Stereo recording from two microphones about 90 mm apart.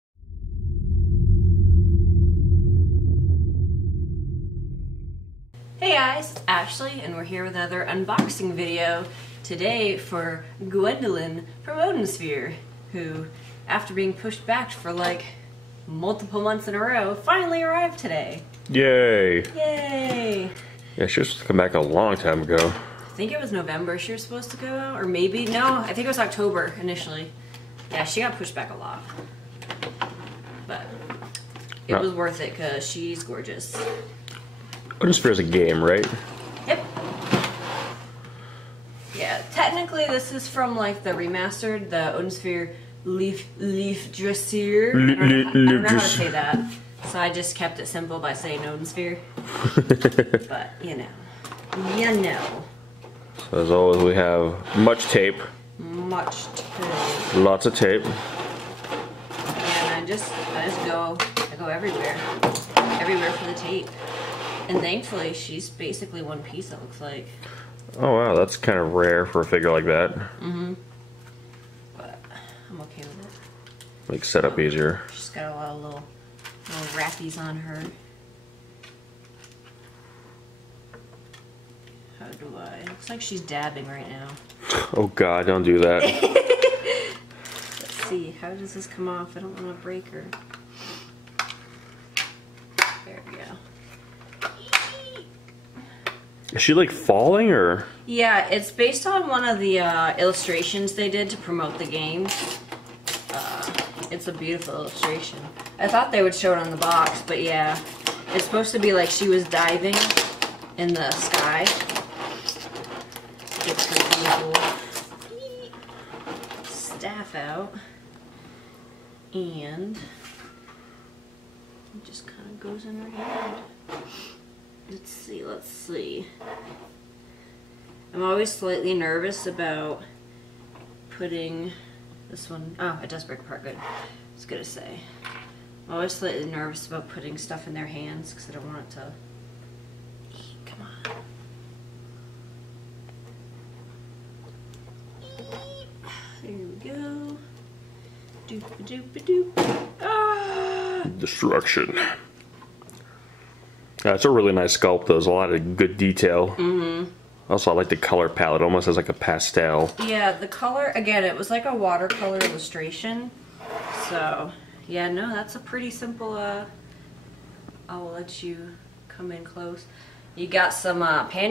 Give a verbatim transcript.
Hey guys, it's Ashley and we're here with another unboxing video today for Gwendolyn from Odinsphere, who, after being pushed back for like multiple months in a row, finally arrived today. Yay! Yay! Yeah, she was supposed to come back a long time ago. I think it was November she was supposed to go out, or maybe, no, I think it was October initially. Yeah, she got pushed back a lot. But it no. was worth it because she's gorgeous. Odinsphere is a game, right? Yep. Yeah, technically this is from like the remastered, the Odinsphere Leaf Leaf Dressir. I don't, know, I don't know how to say that, so I just kept it simple by saying Odinsphere. But you know, you know. So as always, we have much tape. Much tape. Lots of tape. And I just, I just go, I go everywhere, everywhere for the tape. And thankfully, she's basically one piece, it looks like. Oh wow, that's kind of rare for a figure like that. Mm-hmm. But I'm okay with it. Makes setup oh, easier. She's got a lot of little, little wrappies on her. How do I? It looks like she's dabbing right now. Oh god, don't do that. Let's see, how does this come off? I don't want to break her. There we go. Is she like falling or? Yeah, it's based on one of the uh, illustrations they did to promote the game. Uh, it's a beautiful illustration. I thought they would show it on the box, but yeah. It's supposed to be like she was diving in the sky. Get her beautiful staff out. And it just kind of goes in her hand. Let's see, let's see. I'm always slightly nervous about putting this one. Oh, it does break apart good. I was gonna say. I'm always slightly nervous about putting stuff in their hands because I don't want it to. Come on. There we go. Doop a doop a doop. Ah! Destruction. Yeah, it's a really nice sculpt. There's a lot of good detail. Mm-hmm. Also, I like the color palette. It almost has like a pastel. Yeah, the color, again, it was like a watercolor illustration. So, yeah, no, that's a pretty simple, uh, I'll let you come in close. You got some uh, pan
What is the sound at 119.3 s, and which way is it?
Wood, 5° left (ahead or behind).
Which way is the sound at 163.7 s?
Centre (ahead or behind).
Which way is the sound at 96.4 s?
20° left (ahead or behind).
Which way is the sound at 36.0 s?
5° right (ahead or behind).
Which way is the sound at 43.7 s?
5° left (ahead or behind).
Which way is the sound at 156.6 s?
5° left (ahead or behind).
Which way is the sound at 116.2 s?
5° right (ahead or behind).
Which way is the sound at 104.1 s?
5° left (ahead or behind).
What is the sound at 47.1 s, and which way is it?
A woman's voice, 5° left (ahead or behind).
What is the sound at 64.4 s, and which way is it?
Speech, centre (ahead or behind).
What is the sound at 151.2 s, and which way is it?
Speech, 25° left (ahead or behind).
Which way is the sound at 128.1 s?
5° left (ahead or behind).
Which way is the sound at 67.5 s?
15° left (ahead or behind).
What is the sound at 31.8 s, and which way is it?
Speech, centre (ahead or behind).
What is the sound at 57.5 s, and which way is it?
Speech, 10° left (ahead or behind).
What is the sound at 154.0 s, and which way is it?
Speech, 25° left (ahead or behind).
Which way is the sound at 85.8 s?
10° left (ahead or behind).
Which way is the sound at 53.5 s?
10° left (ahead or behind).